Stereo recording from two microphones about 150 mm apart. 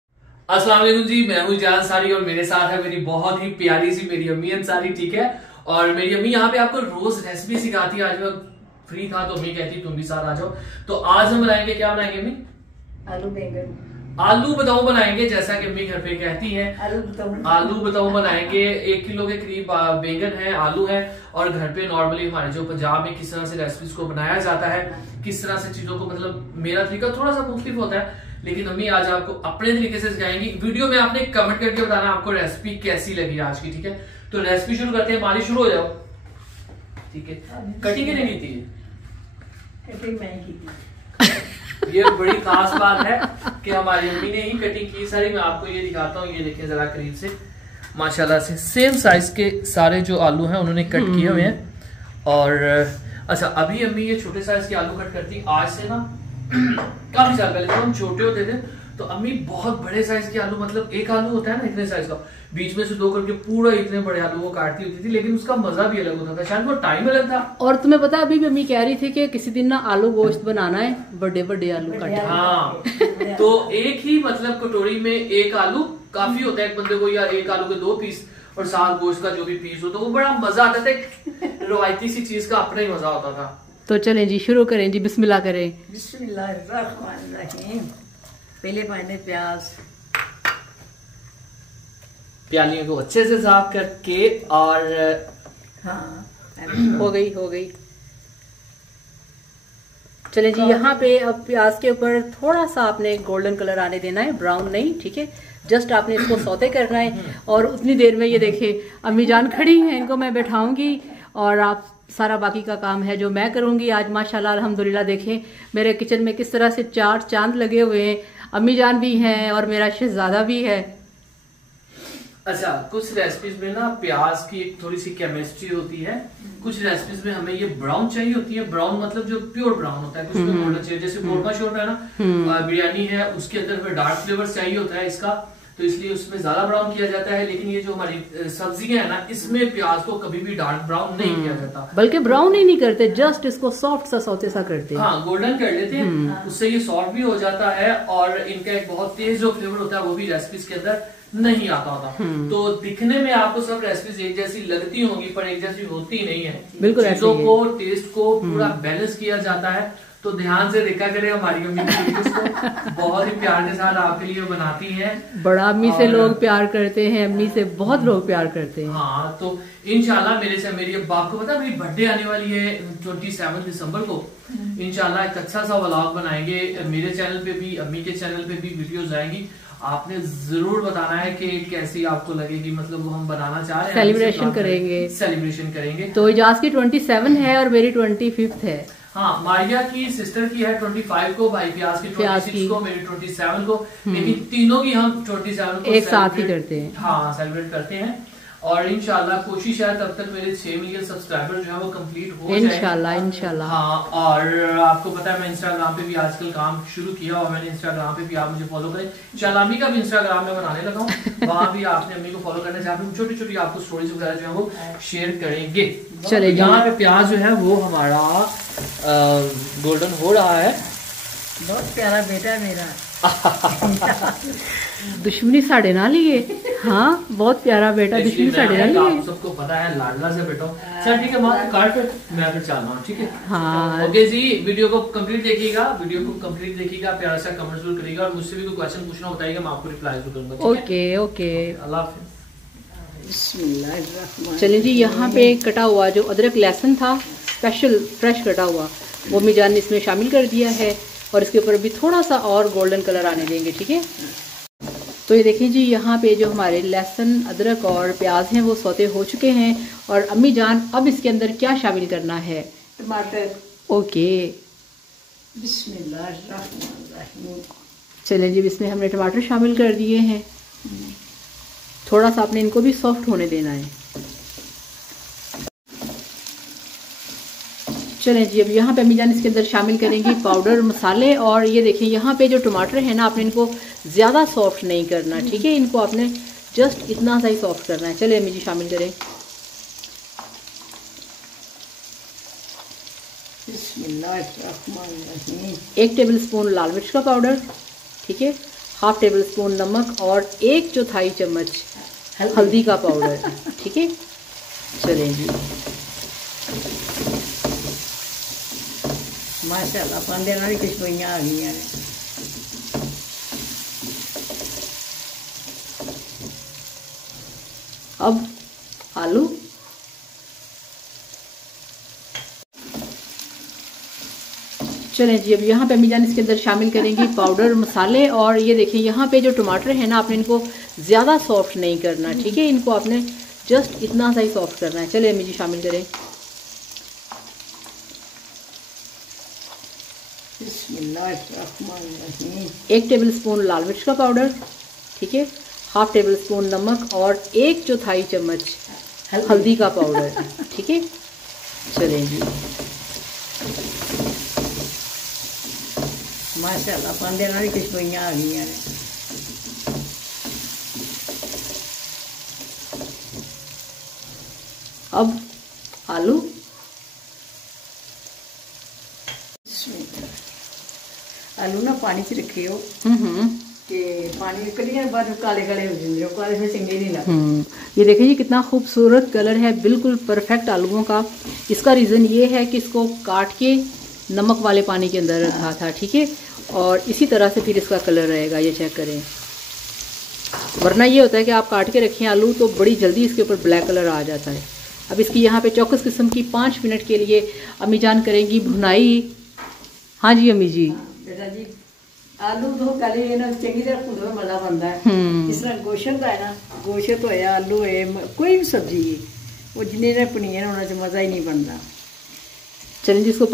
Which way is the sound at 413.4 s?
5° left (ahead or behind).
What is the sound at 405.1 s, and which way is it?
Speech, 10° left (ahead or behind).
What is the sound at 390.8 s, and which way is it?
Speech, 5° left (ahead or behind).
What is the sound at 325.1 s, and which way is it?
Speech, 10° left (ahead or behind).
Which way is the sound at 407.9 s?
90° left.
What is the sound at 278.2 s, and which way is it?
Speech, 10° left (ahead or behind).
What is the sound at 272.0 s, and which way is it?
Speech, 5° left (ahead or behind).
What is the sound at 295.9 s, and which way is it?
Speech, 5° left (ahead or behind).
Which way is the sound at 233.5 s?
10° right (ahead or behind).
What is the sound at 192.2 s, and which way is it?
A woman's voice, 10° right (ahead or behind).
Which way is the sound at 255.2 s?
5° left (ahead or behind).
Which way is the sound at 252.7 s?
Centre (ahead or behind).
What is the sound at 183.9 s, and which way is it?
A woman's voice, 10° right (ahead or behind).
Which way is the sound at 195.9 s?
10° right (ahead or behind).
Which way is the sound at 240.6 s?
10° right (ahead or behind).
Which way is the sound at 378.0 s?
15° left (ahead or behind).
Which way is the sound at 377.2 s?
Centre (ahead or behind).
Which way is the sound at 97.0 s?
5° right (ahead or behind).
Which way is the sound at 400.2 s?
10° left (ahead or behind).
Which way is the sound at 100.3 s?
5° right (ahead or behind).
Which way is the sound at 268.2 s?
15° left (ahead or behind).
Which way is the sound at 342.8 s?
10° left (ahead or behind).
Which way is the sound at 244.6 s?
5° left (ahead or behind).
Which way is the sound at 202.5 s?
5° right (ahead or behind).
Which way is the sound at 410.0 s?
90° left.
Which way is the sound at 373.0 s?
5° left (ahead or behind).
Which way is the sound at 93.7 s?
45° left (ahead or behind).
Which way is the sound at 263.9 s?
10° left (ahead or behind).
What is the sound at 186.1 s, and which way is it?
A woman's voice, 10° right (ahead or behind).